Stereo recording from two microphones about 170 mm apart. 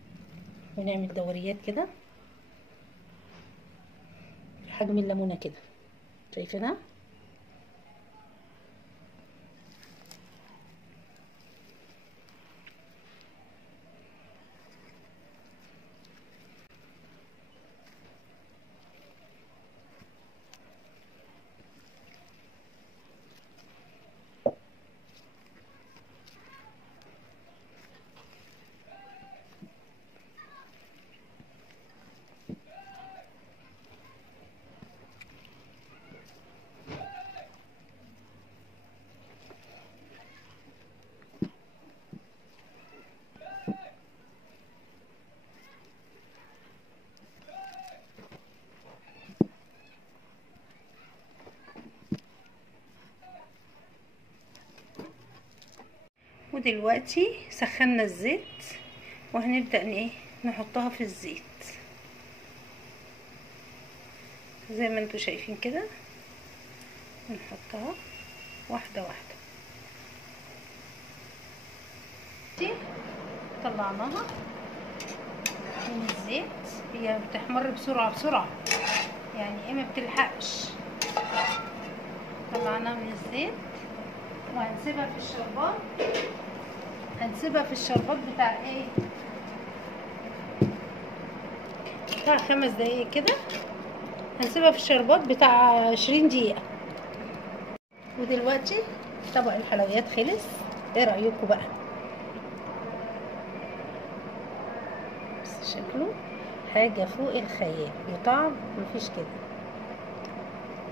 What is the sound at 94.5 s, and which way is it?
A woman's voice, 50° left (ahead or behind).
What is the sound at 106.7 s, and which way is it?
Speech, 25° left (ahead or behind).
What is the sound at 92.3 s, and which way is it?
Speech, 50° left (ahead or behind).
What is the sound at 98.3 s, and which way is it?
A woman's voice, 25° left (ahead or behind).